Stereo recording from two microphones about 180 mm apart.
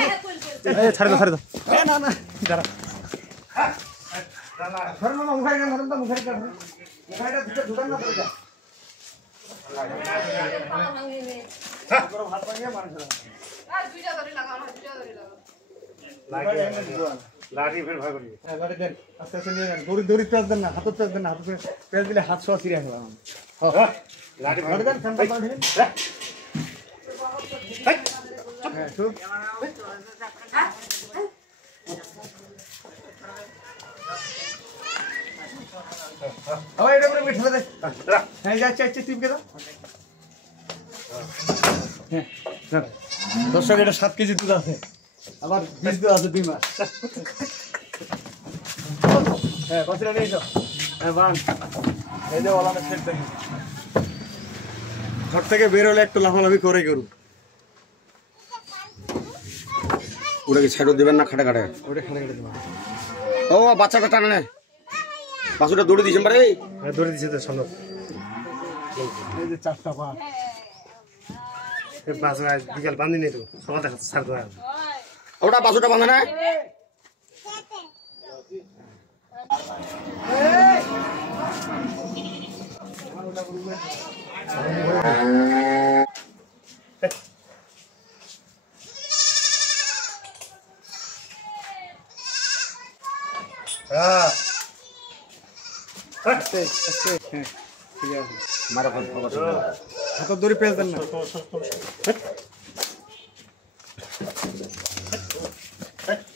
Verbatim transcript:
ए छाड़ दो छाड़ दो ए ना ना जरा घर में मुखाई का घर में मुखाई का मुखाई का भीतर दुकान ना पड़ जा करो हाथ पानी मार चला आ दुइटा धरी लगाओ ना दुइटा धरी लगाओ लाठी फिर भाग रही है लाठी दे आस्ते आस्ते नहीं दूरी दूरी पेज देना हाथ पेज देना हाथ पे पेज दिले हाथ सो सिरिया हो हां लाठी भाग दे ठंडा पानी है तो अब एडा করে बैठला दे है जा चाची टिप के दाও হ্যাঁ স্যার দর্শক এটা সাত কেজি দুধ আছে আবার বীজ দেওয়া আছে দুই মাস হ্যাঁ কতটা নিয়েছো হ্যাঁ বান এই যে ওলানে সেট দেখি ঘর থেকে বের হলে একটু লাফালাফি করে করু ওটা কি ছাড়ো দিবেন না খাটা খাটা ওটা খাটা খাটা দিবেন ও বাচ্চাটা টানে না বাসুটা দৌড়ে দিছেন পারে হ্যাঁ দৌড়ে দিছে তো সম্ভব এই যে চারটা পা এই বাসু আজ বিকাল বাঁধি নেই তো সবাই দেখা ছাড় দাও ওটা বাসুটা বাঁধা না Ah. Este, este. Mara por favor. Hato duri pes denna.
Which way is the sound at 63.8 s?
60° left (ahead or behind).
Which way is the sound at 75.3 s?
50° left (ahead or behind).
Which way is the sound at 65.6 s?
70° left (ahead or behind).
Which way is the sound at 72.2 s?
65° right (ahead or behind).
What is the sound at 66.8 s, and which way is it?
Speech, 55° right (ahead or behind).